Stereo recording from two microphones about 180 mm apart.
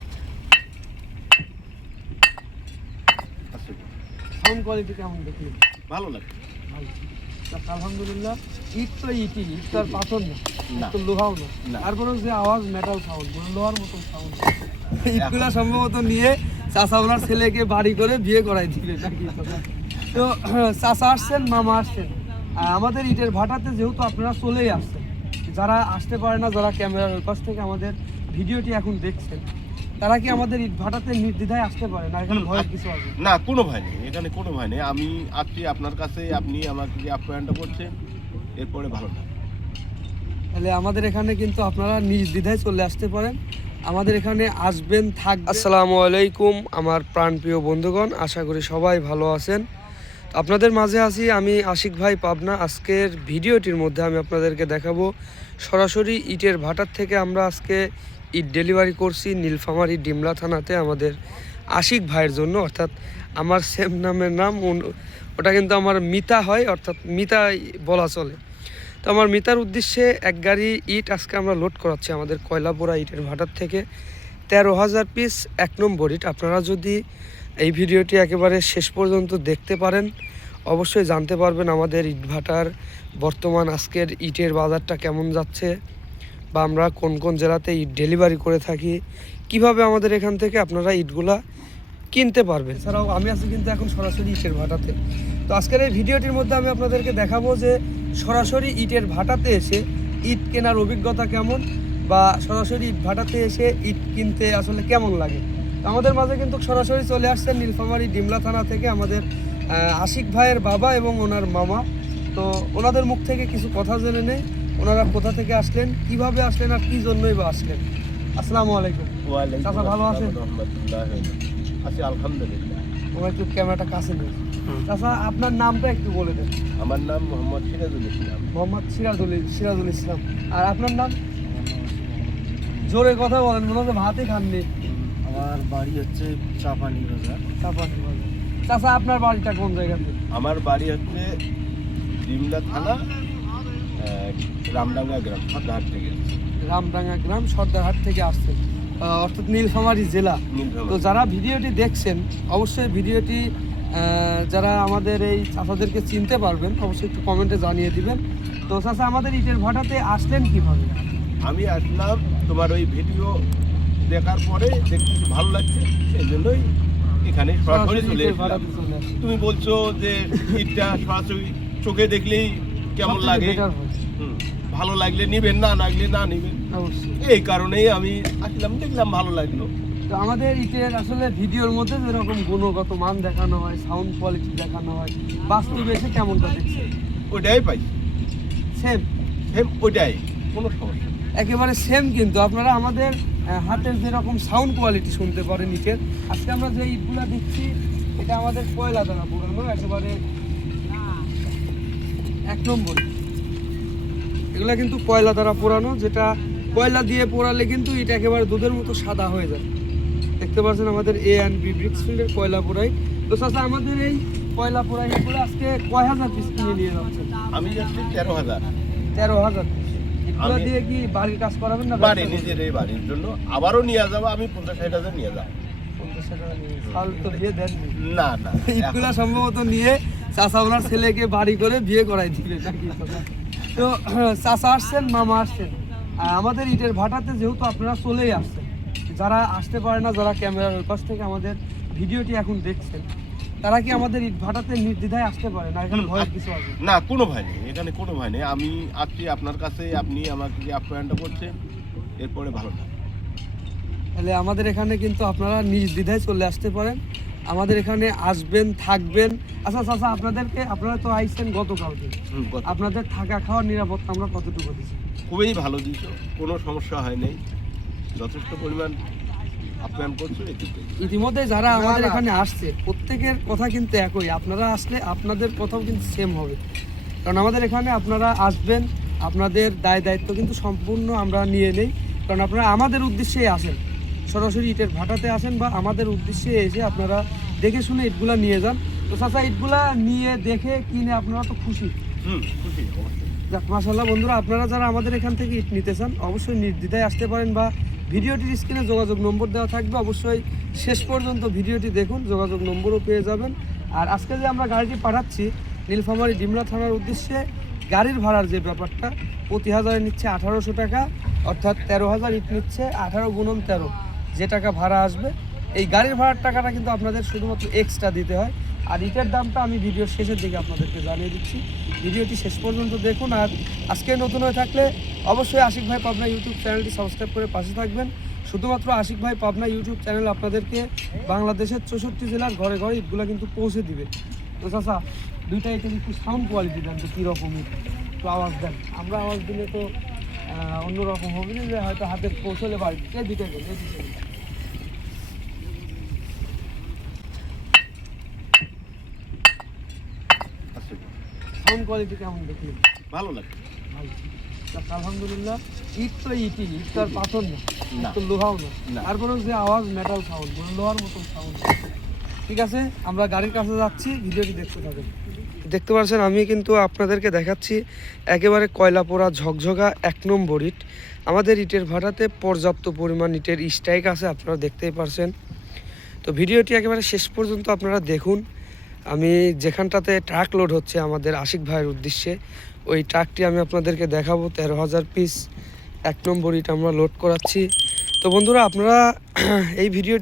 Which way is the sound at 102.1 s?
20° right (ahead or behind).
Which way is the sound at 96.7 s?
20° right (ahead or behind).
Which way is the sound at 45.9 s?
Centre (ahead or behind).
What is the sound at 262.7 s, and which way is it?
Speech, 15° right (ahead or behind).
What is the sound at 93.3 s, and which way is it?
Speech, 40° right (ahead or behind).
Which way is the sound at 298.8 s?
20° right (ahead or behind).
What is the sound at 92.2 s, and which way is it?
Speech, 5° right (ahead or behind).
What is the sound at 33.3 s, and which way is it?
Speech, 10° left (ahead or behind).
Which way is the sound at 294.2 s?
20° right (ahead or behind).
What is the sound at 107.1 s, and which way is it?
Speech, 45° right (ahead or behind).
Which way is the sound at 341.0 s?
45° right (ahead or behind).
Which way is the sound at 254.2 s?
20° right (ahead or behind).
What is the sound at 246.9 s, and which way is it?
Speech, 10° left (ahead or behind).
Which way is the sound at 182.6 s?
15° right (ahead or behind).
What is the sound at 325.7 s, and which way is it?
Speech, 45° right (ahead or behind).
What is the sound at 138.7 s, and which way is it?
Speech, 25° right (ahead or behind).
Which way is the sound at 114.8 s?
45° right (ahead or behind).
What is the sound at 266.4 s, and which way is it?
Speech, 10° left (ahead or behind).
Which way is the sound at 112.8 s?
40° right (ahead or behind).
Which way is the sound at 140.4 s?
10° left (ahead or behind).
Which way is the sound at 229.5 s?
20° right (ahead or behind).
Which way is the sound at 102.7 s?
40° right (ahead or behind).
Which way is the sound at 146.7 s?
20° right (ahead or behind).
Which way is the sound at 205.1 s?
20° right (ahead or behind).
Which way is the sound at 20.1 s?
10° right (ahead or behind).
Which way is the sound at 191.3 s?
25° right (ahead or behind).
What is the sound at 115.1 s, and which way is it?
Speech, 20° right (ahead or behind).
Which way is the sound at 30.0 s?
20° right (ahead or behind).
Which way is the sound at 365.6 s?
5° right (ahead or behind).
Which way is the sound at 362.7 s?
25° right (ahead or behind).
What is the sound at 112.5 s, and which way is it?
Speech, 60° right (ahead or behind).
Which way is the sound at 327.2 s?
20° right (ahead or behind).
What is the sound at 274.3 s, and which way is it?
Speech, 20° right (ahead or behind).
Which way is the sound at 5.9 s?
5° left (ahead or behind).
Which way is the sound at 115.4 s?
45° right (ahead or behind).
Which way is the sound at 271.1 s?
25° right (ahead or behind).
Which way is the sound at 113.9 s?
45° right (ahead or behind).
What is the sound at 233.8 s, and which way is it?
Speech, 15° right (ahead or behind).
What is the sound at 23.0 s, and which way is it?
Speech, 15° right (ahead or behind).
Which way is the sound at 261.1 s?
5° right (ahead or behind).